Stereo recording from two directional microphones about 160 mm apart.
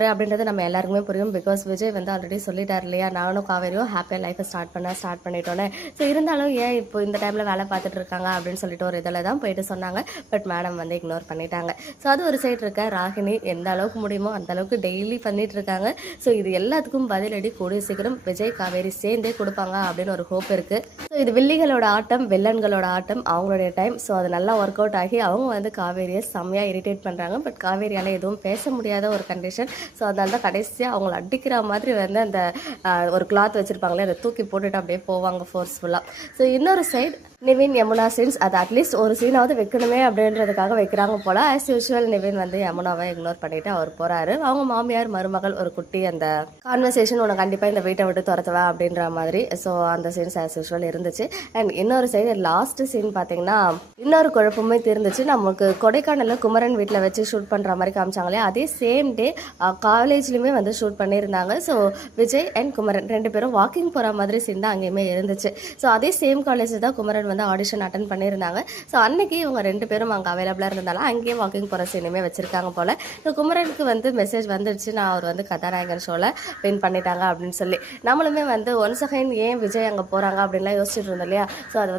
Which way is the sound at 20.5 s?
20° right (ahead or behind).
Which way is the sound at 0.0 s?
20° right (ahead or behind).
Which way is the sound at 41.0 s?
15° right (ahead or behind).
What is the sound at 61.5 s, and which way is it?
A woman's voice, 15° right (ahead or behind).